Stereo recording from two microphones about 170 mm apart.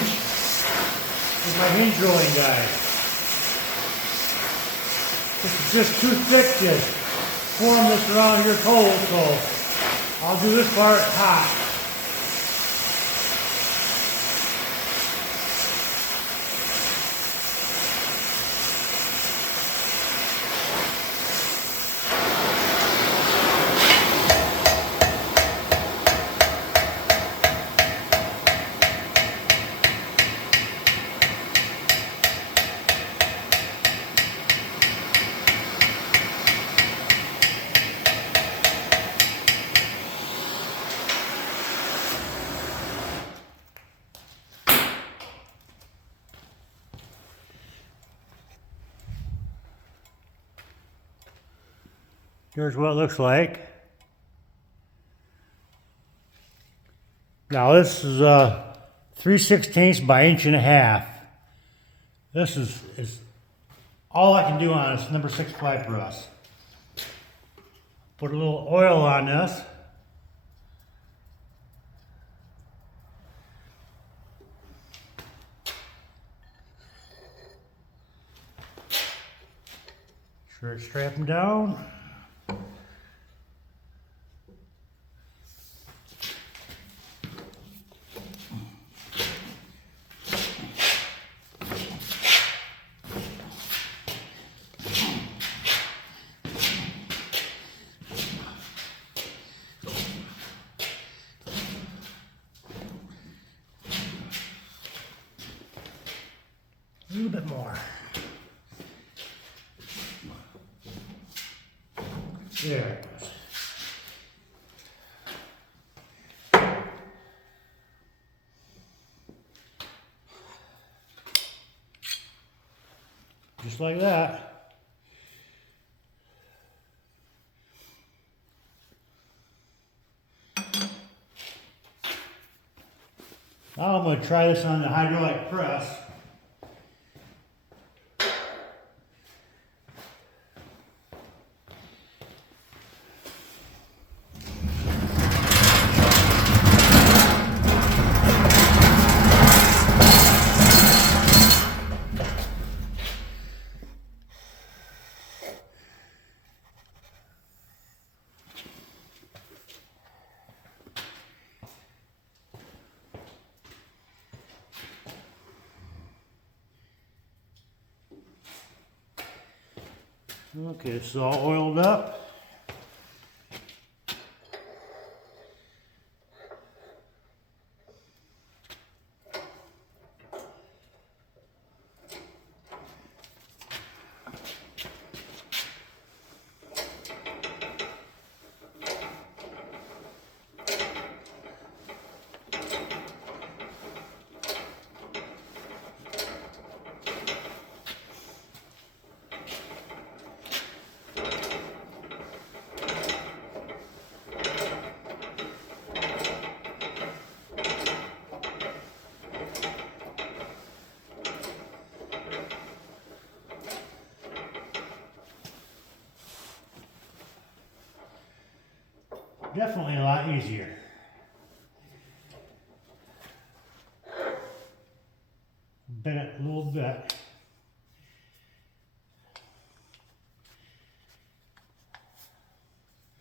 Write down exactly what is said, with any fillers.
with my hinge rolling guy. This is just too thick to form this around here cold, so I'll do this part hot. Here's what it looks like. Now this is uh, three sixteenths by inch and a half. This is, is all I can do on this number six flat press. Put a little oil on this. Sure, strap them down. A little bit more. There it goes. Just like that. Now I'm going to try this on the hydraulic press. Okay, it's all oiled up. Definitely a lot easier. Bend it a little bit.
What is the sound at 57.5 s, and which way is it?
A man's voice, 15° left (ahead or behind).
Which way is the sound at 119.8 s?
35° right (ahead or behind).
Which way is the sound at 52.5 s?
15° left (ahead or behind).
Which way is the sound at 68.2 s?
Centre (ahead or behind).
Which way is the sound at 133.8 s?
35° left (ahead or behind).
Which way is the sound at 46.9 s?
35° right (ahead or behind).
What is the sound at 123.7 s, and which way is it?
A man's voice, 35° left (ahead or behind).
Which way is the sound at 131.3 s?
40° right (ahead or behind).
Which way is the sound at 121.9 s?
10° left (ahead or behind).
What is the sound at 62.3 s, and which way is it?
A man's voice, 35° left (ahead or behind).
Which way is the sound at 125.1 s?
35° left (ahead or behind).